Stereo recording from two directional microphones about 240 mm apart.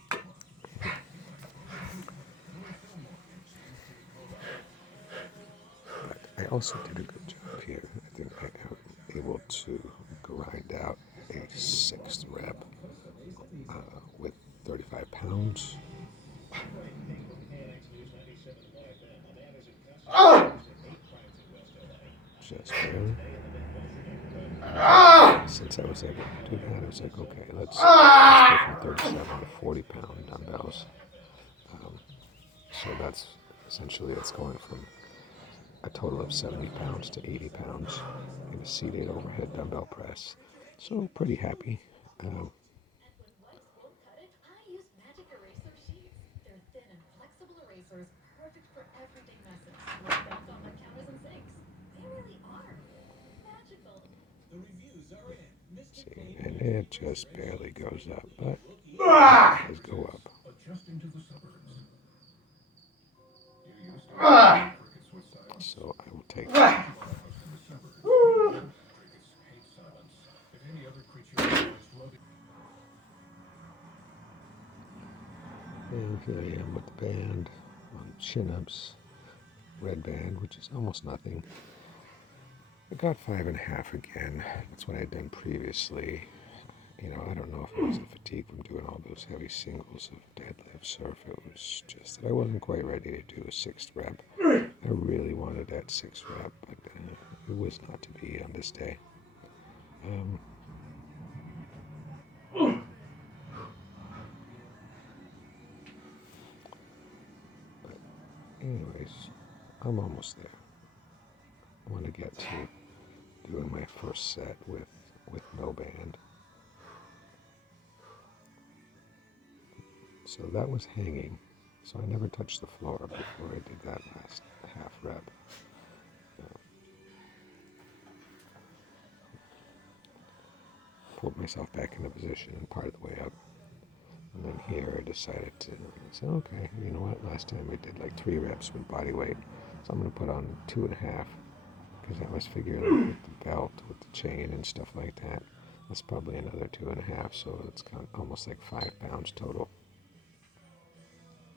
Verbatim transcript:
I also did a good job here. I think I am able to grind out a sixth rep uh, with thirty-five pounds. Ah! Just there. Ah! Since I was able to do that, I was like, okay, let's, ah! let's go from thirty-seven to forty pound dumbbells. Um, so that's essentially it's going from a total of seventy pounds to eighty pounds in a seated overhead dumbbell press. So pretty happy. Um, see, and it just barely goes up, but it does go up. So I will take that. And here I am with the band on chin-ups, red band, which is almost nothing. I got five and a half again. That's what I had done previously. You know, I don't know if it was the fatigue from doing all those heavy singles of deadlifts, or if it was just that I wasn't quite ready to do a sixth rep. I really wanted that sixth rep, but uh, it was not to be on this day. Um, but anyways, I'm almost there. I want to get to doing my first set with, with no band. So that was hanging, so I never touched the floor before I did that last half rep. Uh, pulled myself back into position and part of the way up. And then here I decided to say, okay, you know what, last time I did like three reps with body weight, so I'm going to put on two and a half, because I was figuring with the belt, with the chain and stuff like that, that's probably another two and a half, so it's kind of almost like five pounds total.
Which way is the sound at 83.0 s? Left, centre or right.
Left.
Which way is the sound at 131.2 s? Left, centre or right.
Left.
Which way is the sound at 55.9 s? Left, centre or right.
Left.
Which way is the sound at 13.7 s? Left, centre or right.
Left.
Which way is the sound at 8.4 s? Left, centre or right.
Left.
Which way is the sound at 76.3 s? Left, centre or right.
Left.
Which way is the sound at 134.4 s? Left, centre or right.
Left.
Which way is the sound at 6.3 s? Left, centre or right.
Left.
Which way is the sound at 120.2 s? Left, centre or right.
Left.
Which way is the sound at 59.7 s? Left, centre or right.
Left.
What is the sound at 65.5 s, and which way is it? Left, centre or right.
Speech, left.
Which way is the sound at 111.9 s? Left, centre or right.
Left.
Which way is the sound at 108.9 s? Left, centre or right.
Left.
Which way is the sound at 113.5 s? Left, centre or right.
Centre.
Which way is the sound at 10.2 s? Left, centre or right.
Left.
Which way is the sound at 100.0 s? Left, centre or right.
Left.